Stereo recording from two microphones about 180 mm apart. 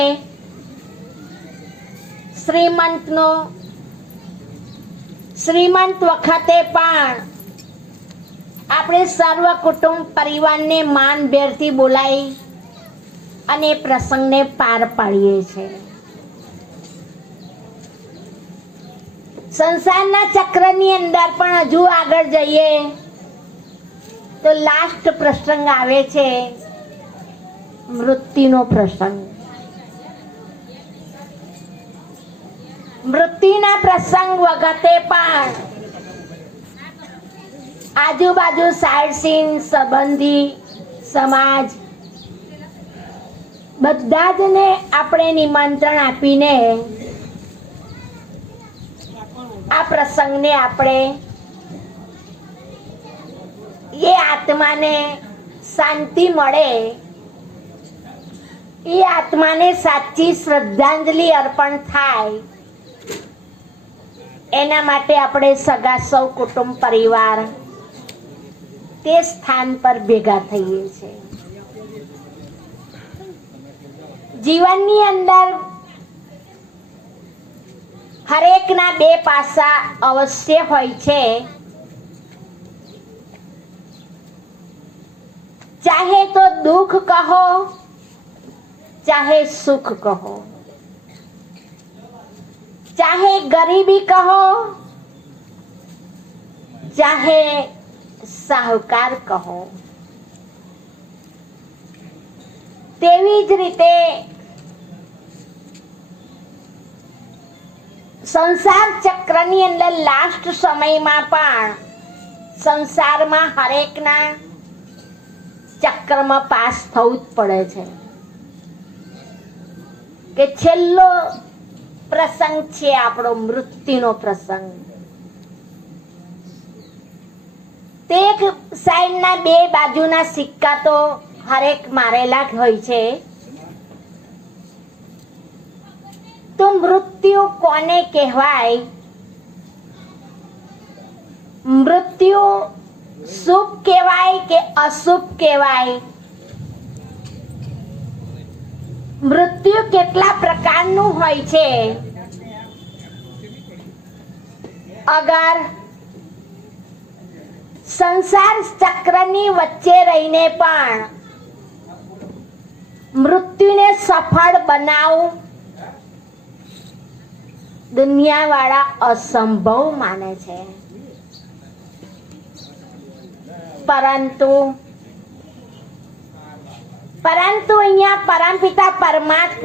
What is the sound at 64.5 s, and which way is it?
A woman's voice, 20° left (ahead or behind).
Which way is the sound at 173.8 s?
15° left (ahead or behind).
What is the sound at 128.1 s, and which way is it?
A child's voice, 20° left (ahead or behind).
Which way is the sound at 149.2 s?
20° left (ahead or behind).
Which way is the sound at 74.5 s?
20° left (ahead or behind).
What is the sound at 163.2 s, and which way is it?
A child's voice, 20° left (ahead or behind).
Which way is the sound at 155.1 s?
20° left (ahead or behind).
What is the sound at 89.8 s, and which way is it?
A child's voice, 15° left (ahead or behind).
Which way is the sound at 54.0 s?
15° left (ahead or behind).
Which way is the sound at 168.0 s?
15° left (ahead or behind).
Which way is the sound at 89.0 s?
20° left (ahead or behind).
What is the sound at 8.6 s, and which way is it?
A woman's voice, 25° left (ahead or behind).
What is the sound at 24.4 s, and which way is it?
A woman's voice, 20° left (ahead or behind).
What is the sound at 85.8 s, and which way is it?
A woman's voice, 20° left (ahead or behind).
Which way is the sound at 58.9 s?
20° left (ahead or behind).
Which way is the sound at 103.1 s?
20° left (ahead or behind).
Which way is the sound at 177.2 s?
20° left (ahead or behind).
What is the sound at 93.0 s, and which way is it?
Child singing, 20° left (ahead or behind).